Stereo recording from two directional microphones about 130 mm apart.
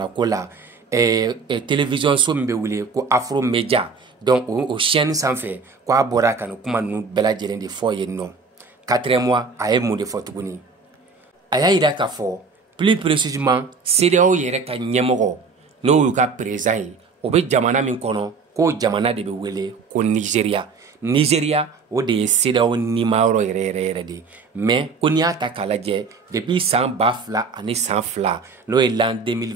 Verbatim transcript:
ko la eh, eh, télévision so mbe wele ko Afro Media donc o chaîne sanfɛ ko a bɔra ka kuma nu bɛɛ lajɛlen de fɔ yen nɔ quatrième mois a ye mun de fɔ tuguni a y'a yira k'a fɔ plus précisément C D A O yɛrɛ ka ɲɛmɔgɔ n'o y'u ka président ye o bɛ jamana min kɔnɔ ko jamana de bɛ wele ko Nigeria Nigeria o de ye C D A O nimayɔrɔ yɛrɛ yɛrɛ yɛrɛ de mais ko n'i y'a ta k'a lajɛ depuis san ba fila ani san fila n'o ye l'an deux mille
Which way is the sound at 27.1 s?
35° right (ahead or behind).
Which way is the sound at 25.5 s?
50° right (ahead or behind).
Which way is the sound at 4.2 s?
35° right (ahead or behind).